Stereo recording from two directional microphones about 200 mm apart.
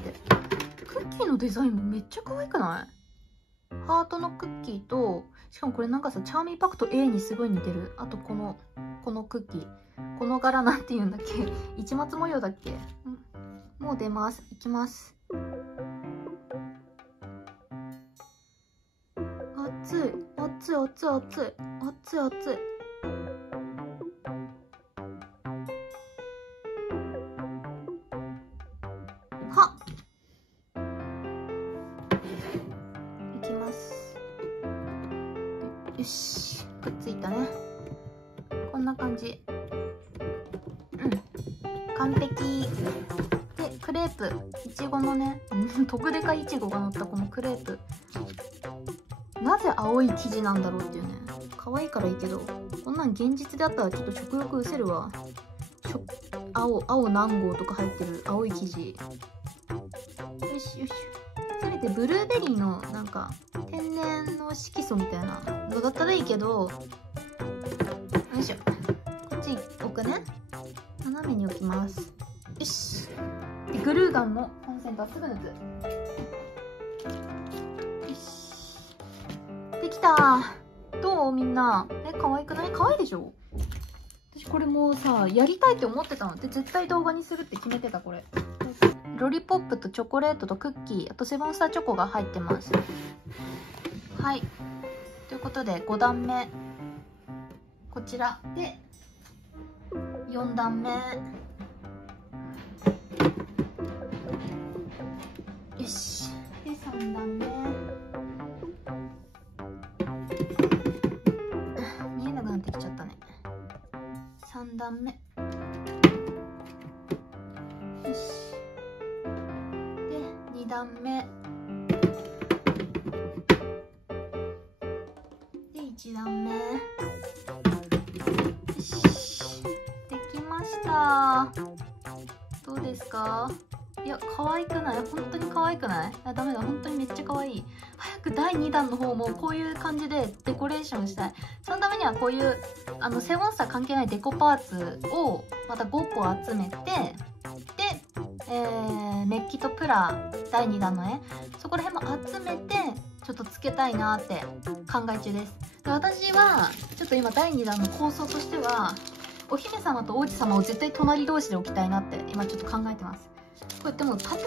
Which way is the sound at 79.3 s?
Centre (ahead or behind).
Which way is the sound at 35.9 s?
15° right (ahead or behind).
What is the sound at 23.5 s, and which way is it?
Music, centre (ahead or behind).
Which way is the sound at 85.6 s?
Centre (ahead or behind).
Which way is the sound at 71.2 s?
Centre (ahead or behind).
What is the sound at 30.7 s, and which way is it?
Music, centre (ahead or behind).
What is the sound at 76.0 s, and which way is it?
Music, centre (ahead or behind).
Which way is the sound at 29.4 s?
15° right (ahead or behind).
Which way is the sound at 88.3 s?
Centre (ahead or behind).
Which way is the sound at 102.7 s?
Centre (ahead or behind).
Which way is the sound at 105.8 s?
Centre (ahead or behind).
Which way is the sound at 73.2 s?
Centre (ahead or behind).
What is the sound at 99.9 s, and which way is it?
Music, centre (ahead or behind).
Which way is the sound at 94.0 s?
Centre (ahead or behind).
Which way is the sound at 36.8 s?
Centre (ahead or behind).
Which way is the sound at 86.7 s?
Centre (ahead or behind).